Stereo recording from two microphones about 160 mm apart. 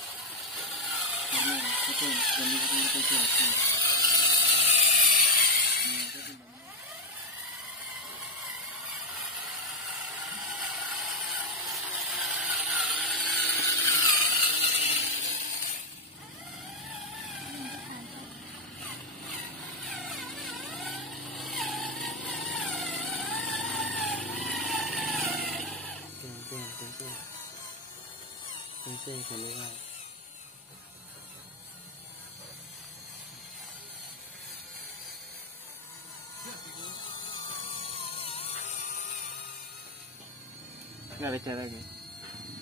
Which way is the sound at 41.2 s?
20° right (ahead or behind).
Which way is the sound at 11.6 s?
Centre (ahead or behind).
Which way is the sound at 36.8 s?
30° left (ahead or behind).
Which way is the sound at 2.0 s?
Centre (ahead or behind).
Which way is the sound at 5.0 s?
65° left (ahead or behind).